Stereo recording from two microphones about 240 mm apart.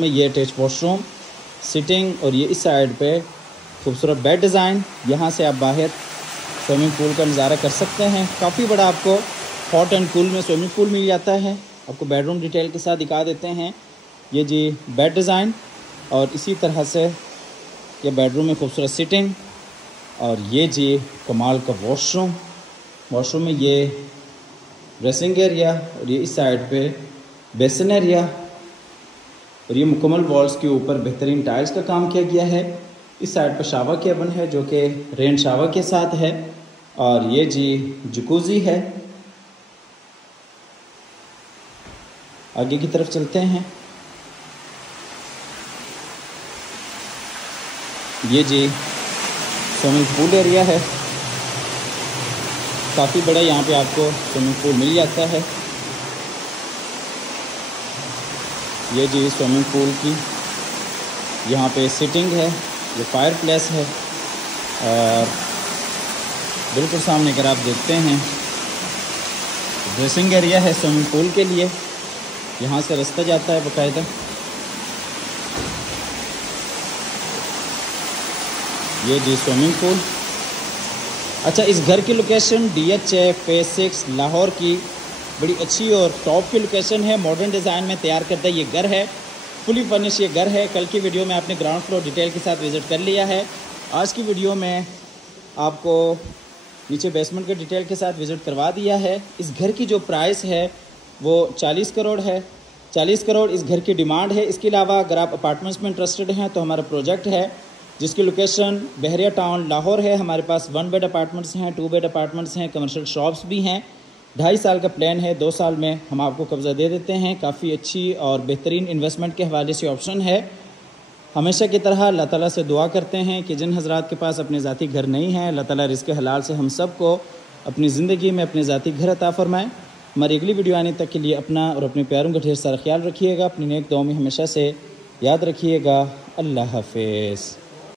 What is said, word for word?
ये attach washroom, sitting और ये इस साइड पे खूबसूरत बेड डिज़ाइन। यहाँ से आप बाहर स्विमिंग पूल का नज़ारा कर सकते हैं। काफ़ी बड़ा आपको हॉट एंड कूल में स्विमिंग पूल मिल जाता है। आपको बेडरूम डिटेल के साथ दिखा देते हैं। ये जी बेड डिज़ाइन और इसी तरह से ये बेडरूम में खूबसूरत सिटिंग और ये जी कमाल का वॉशरूम। वॉशरूम में ये ड्रेसिंग एरिया और ये इस साइड पे बेसिन एरिया और ये मुकम्मल वॉल्स के ऊपर बेहतरीन टाइल्स का काम किया गया है। इस साइड पर शावर केबिन है जो कि रेन शावर के साथ है और ये जी जकूज़ी है। आगे की तरफ चलते हैं। ये जी स्विमिंग पूल एरिया है। काफ़ी बड़ा यहाँ पे आपको स्विमिंग पूल मिल जाता है। ये जी स्विमिंग पूल की यहाँ पे सिटिंग है, ये फायर प्लेस है और बिल्कुल सामने अगर आप देखते हैं ड्रेसिंग एरिया है स्विमिंग पूल के लिए। यहाँ से रास्ता जाता है बाकायदा। ये जी स्विमिंग पूल। अच्छा, इस घर की location D H A phase six Lahore की बड़ी अच्छी और टॉप की लोकेशन है। मॉडर्न डिज़ाइन में तैयार करता ये घर है, फुली फर्निश ये घर है। कल की वीडियो में आपने ग्राउंड फ्लोर डिटेल के साथ विज़िट कर लिया है। आज की वीडियो में आपको नीचे बेसमेंट के डिटेल के साथ विज़िट करवा दिया है। इस घर की जो प्राइस है वो चालीस करोड़ है। चालीस करोड़ इस घर की डिमांड है। इसके अलावा अगर आप अपार्टमेंट्स में इंटरेस्टेड हैं तो हमारा प्रोजेक्ट है जिसकी लोकेशन बहरिया टाउन लाहौर है। हमारे पास वन बेड अपार्टमेंट्स हैं, टू बेड अपार्टमेंट्स हैं, कमर्शियल शॉप्स भी हैं। ढाई साल का प्लान है, दो साल में हम आपको कब्ज़ा दे देते हैं। काफ़ी अच्छी और बेहतरीन इन्वेस्टमेंट के हवाले से ऑप्शन है। हमेशा की तरह अल्लाह ताला से दुआ करते हैं कि जिन हज़रात के पास अपने ज़ाती घर नहीं हैं, अल्लाह ताला रिज़्क़ हलाल से हम सब को अपनी ज़िंदगी में अपने ज़ाती घर अता फ़रमाएँ। हमारी अगली वीडियो आने तक के लिए अपना और अपने प्यारों का ढेर सारा ख्याल रखिएगा। अपनी नेक दुआओं में हमेशा से याद रखिएगा। अल्लाह हाफ़िज़।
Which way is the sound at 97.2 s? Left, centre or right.
Centre.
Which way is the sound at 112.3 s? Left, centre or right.
Centre.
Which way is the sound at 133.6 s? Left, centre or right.
Right.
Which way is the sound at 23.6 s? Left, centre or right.
Centre.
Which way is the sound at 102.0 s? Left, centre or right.
Right.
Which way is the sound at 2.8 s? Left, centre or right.
Right.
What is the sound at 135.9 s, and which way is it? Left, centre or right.
A man's voice, right.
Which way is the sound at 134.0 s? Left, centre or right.
Centre.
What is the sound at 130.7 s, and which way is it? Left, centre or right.
Speech, centre.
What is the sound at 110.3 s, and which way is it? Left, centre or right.
Speech, right.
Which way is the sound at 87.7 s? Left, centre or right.
Centre.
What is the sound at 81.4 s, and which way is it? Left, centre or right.
Speech, centre.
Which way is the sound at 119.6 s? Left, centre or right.
Centre.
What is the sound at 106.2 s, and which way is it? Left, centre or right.
Speech, right.